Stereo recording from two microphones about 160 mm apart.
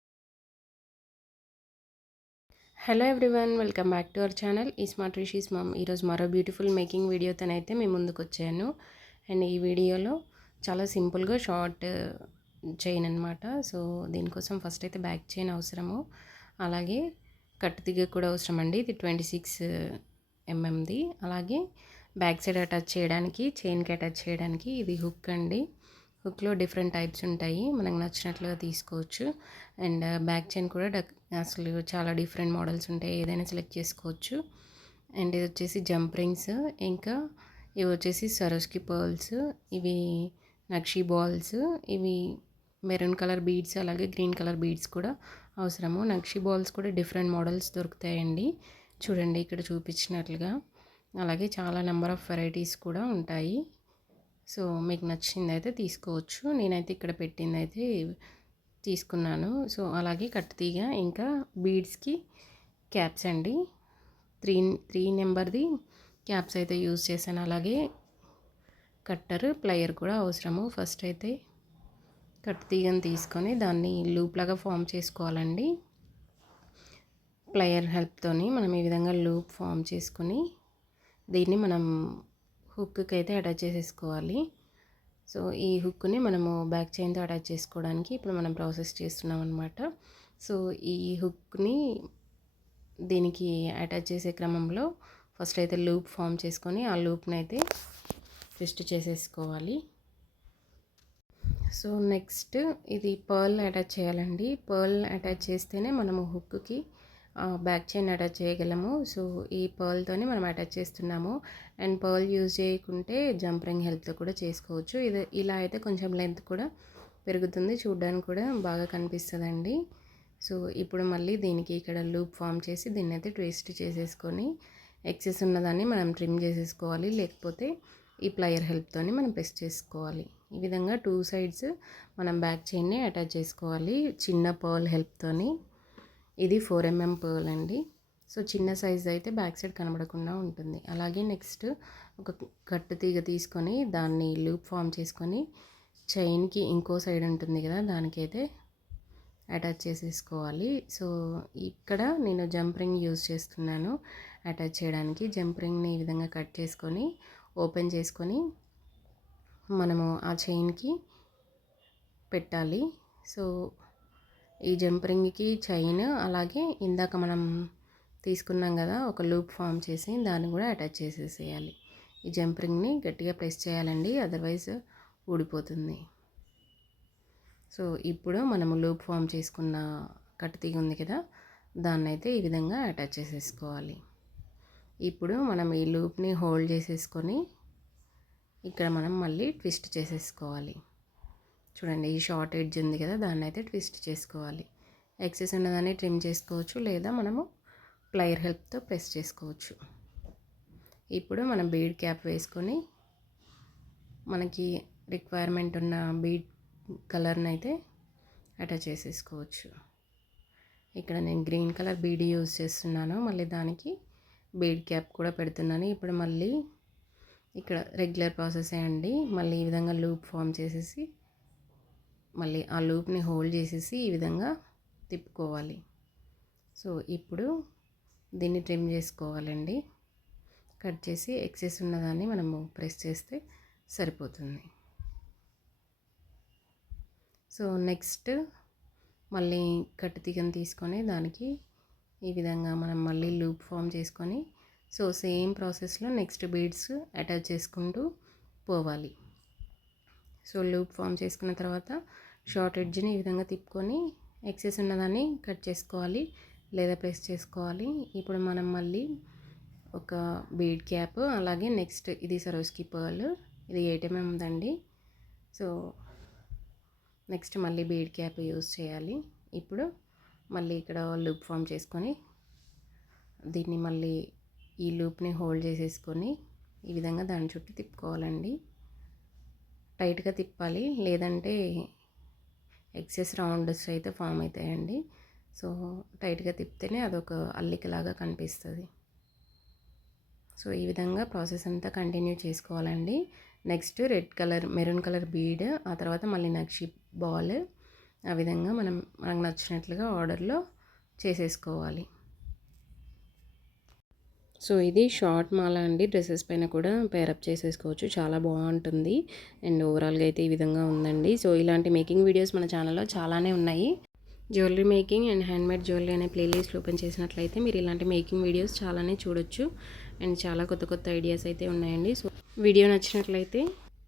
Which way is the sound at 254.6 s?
15° left (ahead or behind).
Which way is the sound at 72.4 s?
5° left (ahead or behind).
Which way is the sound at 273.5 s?
15° left (ahead or behind).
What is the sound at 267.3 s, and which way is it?
Speech, 15° left (ahead or behind).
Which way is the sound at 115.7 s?
20° left (ahead or behind).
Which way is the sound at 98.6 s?
40° left (ahead or behind).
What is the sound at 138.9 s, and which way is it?
Speech, 25° left (ahead or behind).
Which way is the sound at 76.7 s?
Centre (ahead or behind).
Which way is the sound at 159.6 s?
15° left (ahead or behind).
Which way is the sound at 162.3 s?
20° left (ahead or behind).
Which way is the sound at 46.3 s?
Centre (ahead or behind).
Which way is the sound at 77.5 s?
10° left (ahead or behind).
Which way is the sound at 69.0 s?
5° left (ahead or behind).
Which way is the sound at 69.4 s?
5° left (ahead or behind).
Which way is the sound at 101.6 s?
20° left (ahead or behind).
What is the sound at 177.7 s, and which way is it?
Speech, 20° left (ahead or behind).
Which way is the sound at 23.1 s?
5° left (ahead or behind).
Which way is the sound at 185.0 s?
20° left (ahead or behind).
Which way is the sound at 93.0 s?
5° left (ahead or behind).